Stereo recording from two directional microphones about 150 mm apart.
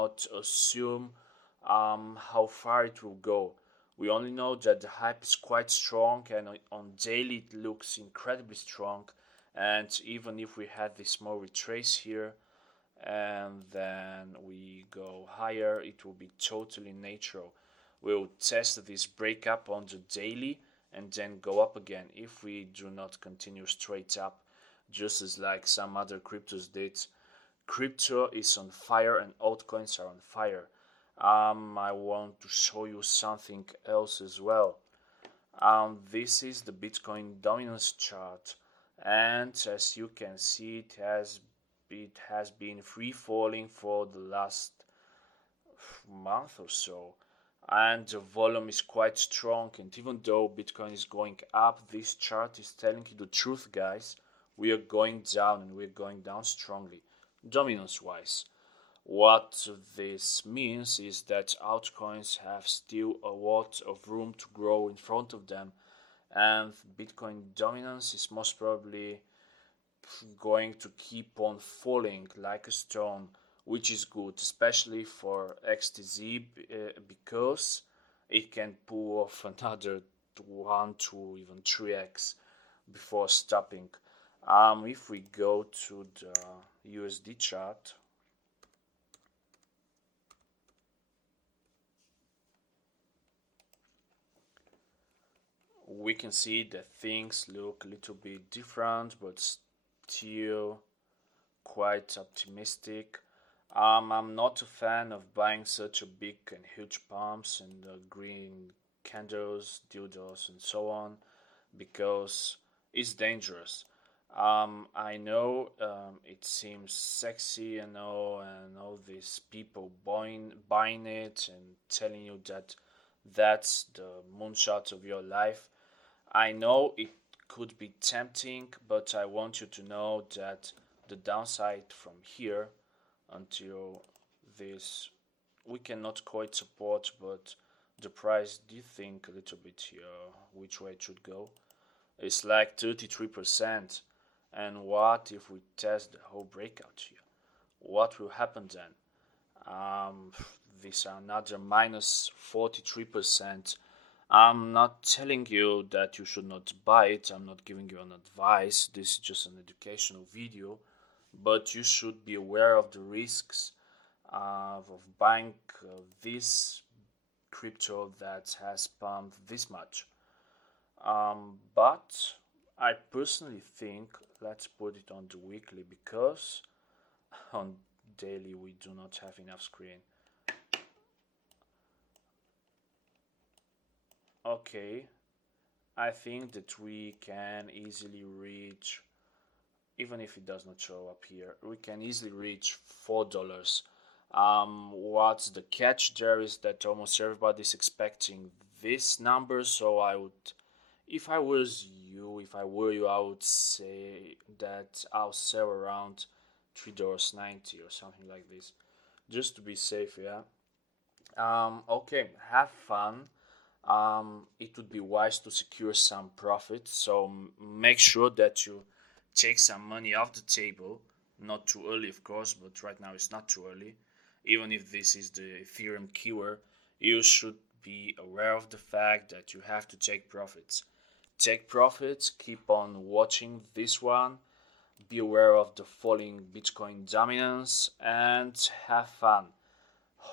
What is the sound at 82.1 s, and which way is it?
Speech, 10° left (ahead or behind).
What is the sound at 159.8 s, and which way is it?
Speech, 30° right (ahead or behind).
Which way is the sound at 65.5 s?
30° left (ahead or behind).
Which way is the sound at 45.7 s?
10° left (ahead or behind).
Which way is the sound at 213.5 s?
25° left (ahead or behind).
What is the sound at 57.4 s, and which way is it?
Speech, 35° left (ahead or behind).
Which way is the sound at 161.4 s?
30° left (ahead or behind).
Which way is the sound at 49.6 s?
30° left (ahead or behind).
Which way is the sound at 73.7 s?
30° left (ahead or behind).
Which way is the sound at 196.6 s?
55° left (ahead or behind).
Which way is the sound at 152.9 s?
35° left (ahead or behind).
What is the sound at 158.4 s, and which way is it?
Speech, 75° left (ahead or behind).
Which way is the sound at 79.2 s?
40° left (ahead or behind).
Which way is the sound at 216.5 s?
40° left (ahead or behind).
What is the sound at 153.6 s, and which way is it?
Speech, 45° left (ahead or behind).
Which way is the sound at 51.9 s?
15° left (ahead or behind).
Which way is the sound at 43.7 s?
15° left (ahead or behind).